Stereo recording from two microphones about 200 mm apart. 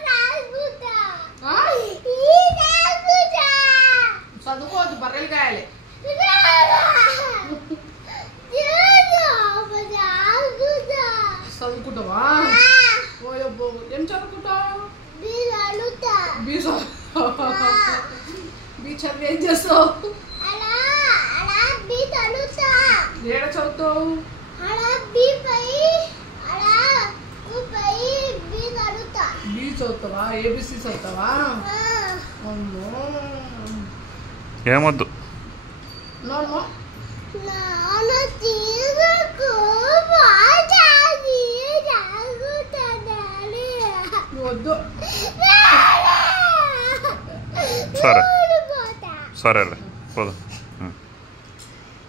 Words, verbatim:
చదువుకోవద్దు, బర్రెలు కాయాలి. చదువుకుంటావా? ఏం చదువుకుంటావు? బీ చదివి ఏం చేస్తావు? ఏడ చదువుతావు? బీ చదువుతావా? ఏబిసి చదువుతావా? ఏమొద్దు వద్దు. సరే సరే పోదు.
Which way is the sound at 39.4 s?
55° left (ahead or behind).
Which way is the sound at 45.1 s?
45° left (ahead or behind).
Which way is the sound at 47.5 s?
45° left (ahead or behind).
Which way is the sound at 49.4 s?
5° left (ahead or behind).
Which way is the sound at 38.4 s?
50° left (ahead or behind).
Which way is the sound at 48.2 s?
45° left (ahead or behind).